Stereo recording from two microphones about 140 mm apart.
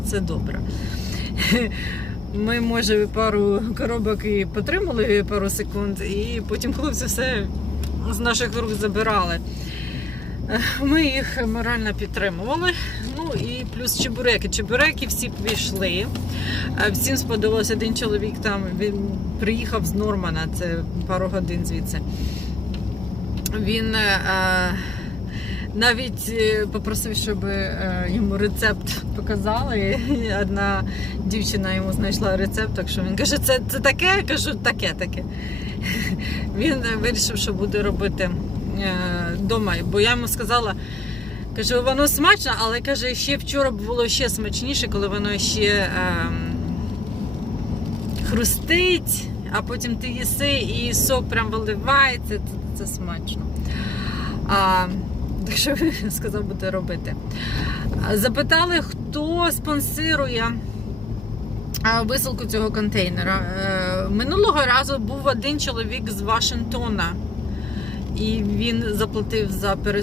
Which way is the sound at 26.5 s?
15° left (ahead or behind).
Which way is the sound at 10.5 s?
15° left (ahead or behind).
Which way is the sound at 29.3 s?
15° left (ahead or behind).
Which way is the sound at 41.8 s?
5° left (ahead or behind).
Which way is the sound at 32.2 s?
5° left (ahead or behind).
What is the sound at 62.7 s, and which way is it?
Speech, 20° left (ahead or behind).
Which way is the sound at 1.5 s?
15° left (ahead or behind).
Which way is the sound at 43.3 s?
5° left (ahead or behind).